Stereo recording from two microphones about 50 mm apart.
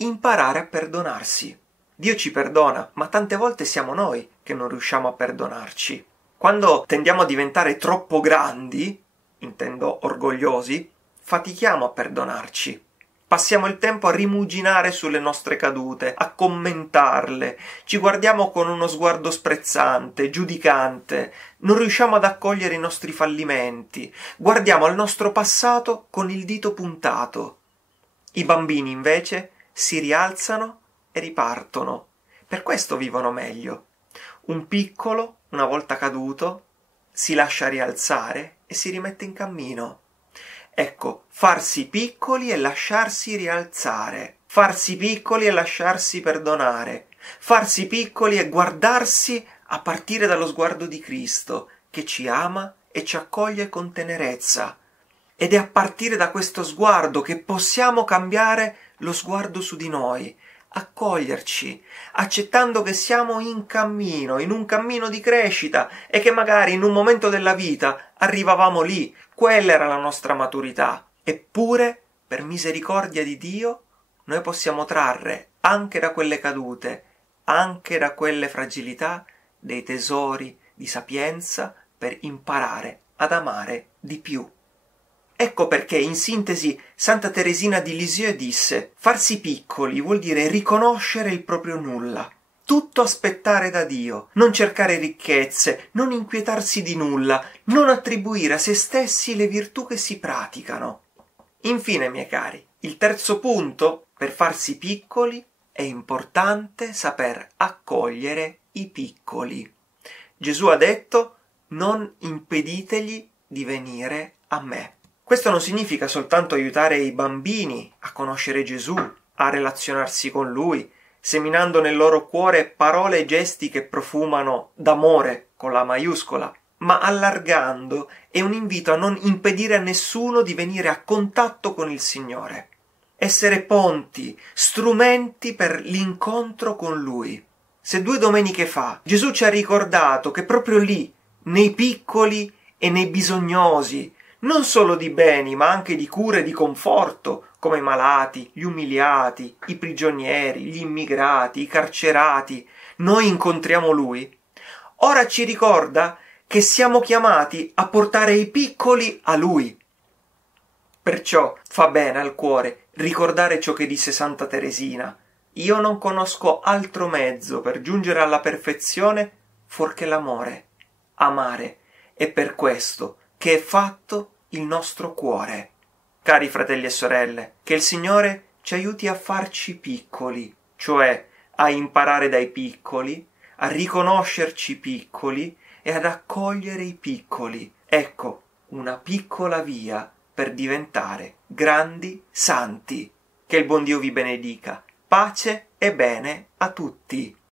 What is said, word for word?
imparare a perdonarsi. Dio ci perdona, ma tante volte siamo noi che non riusciamo a perdonarci. Quando tendiamo a diventare troppo grandi, intendo orgogliosi, fatichiamo a perdonarci. Passiamo il tempo a rimuginare sulle nostre cadute, a commentarle, ci guardiamo con uno sguardo sprezzante, giudicante, non riusciamo ad accogliere i nostri fallimenti, guardiamo al nostro passato con il dito puntato. I bambini invece si rialzano e ripartono, per questo vivono meglio. Un piccolo, una volta caduto, si lascia rialzare e si rimette in cammino. Ecco, farsi piccoli e lasciarsi rialzare, farsi piccoli e lasciarsi perdonare, farsi piccoli e guardarsi a partire dallo sguardo di Cristo, che ci ama e ci accoglie con tenerezza. Ed è a partire da questo sguardo che possiamo cambiare lo sguardo su di noi, accoglierci, accettando che siamo in cammino, in un cammino di crescita e che magari in un momento della vita arrivavamo lì, quella era la nostra maturità. Eppure, per misericordia di Dio, noi possiamo trarre anche da quelle cadute, anche da quelle fragilità, dei tesori di sapienza per imparare ad amare di più. Ecco perché, in sintesi, Santa Teresina di Lisieux disse: farsi piccoli vuol dire riconoscere il proprio nulla, tutto aspettare da Dio, non cercare ricchezze, non inquietarsi di nulla, non attribuire a se stessi le virtù che si praticano. Infine, miei cari, il terzo punto, per farsi piccoli, è importante saper accogliere i piccoli. Gesù ha detto: non impeditegli di venire a me. Questo non significa soltanto aiutare i bambini a conoscere Gesù, a relazionarsi con Lui, seminando nel loro cuore parole e gesti che profumano d'amore con la maiuscola, ma allargando è un invito a non impedire a nessuno di venire a contatto con il Signore. Essere ponti, strumenti per l'incontro con Lui. Se due domeniche fa Gesù ci ha ricordato che proprio lì, nei piccoli e nei bisognosi, non solo di beni, ma anche di cure e di conforto, come i malati, gli umiliati, i prigionieri, gli immigrati, i carcerati, noi incontriamo Lui. Ora ci ricorda che siamo chiamati a portare i piccoli a Lui. Perciò fa bene al cuore ricordare ciò che disse Santa Teresina: io non conosco altro mezzo per giungere alla perfezione fuorché l'amore. Amare è per questo che è fatto il nostro cuore. Cari fratelli e sorelle, che il Signore ci aiuti a farci piccoli, cioè a imparare dai piccoli, a riconoscerci piccoli e ad accogliere i piccoli. Ecco, una piccola via per diventare grandi santi. Che il buon Dio vi benedica. Pace e bene a tutti.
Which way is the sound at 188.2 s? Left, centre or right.
Centre.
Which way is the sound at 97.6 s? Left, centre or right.
Right.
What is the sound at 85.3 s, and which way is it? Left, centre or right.
A man's voice, centre.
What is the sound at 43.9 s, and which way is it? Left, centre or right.
Speech, centre.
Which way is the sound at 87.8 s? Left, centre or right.
Centre.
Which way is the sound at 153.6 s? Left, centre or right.
Centre.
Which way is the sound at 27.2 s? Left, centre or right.
Centre.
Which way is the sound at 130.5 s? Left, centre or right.
Centre.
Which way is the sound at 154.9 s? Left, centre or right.
Centre.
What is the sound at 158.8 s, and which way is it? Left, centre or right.
Speech, centre.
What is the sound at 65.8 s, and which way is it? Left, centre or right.
A man's voice, centre.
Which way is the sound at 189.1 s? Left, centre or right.
Centre.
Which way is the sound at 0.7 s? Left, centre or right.
Right.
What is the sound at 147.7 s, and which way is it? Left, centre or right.
Speech, centre.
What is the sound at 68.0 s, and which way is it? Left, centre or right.
A man's voice, centre.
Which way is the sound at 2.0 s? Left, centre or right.
Centre.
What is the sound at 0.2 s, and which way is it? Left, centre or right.
Speech, centre.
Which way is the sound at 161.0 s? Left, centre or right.
Centre.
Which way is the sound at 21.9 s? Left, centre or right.
Centre.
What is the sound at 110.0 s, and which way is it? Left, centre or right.
Speech, centre.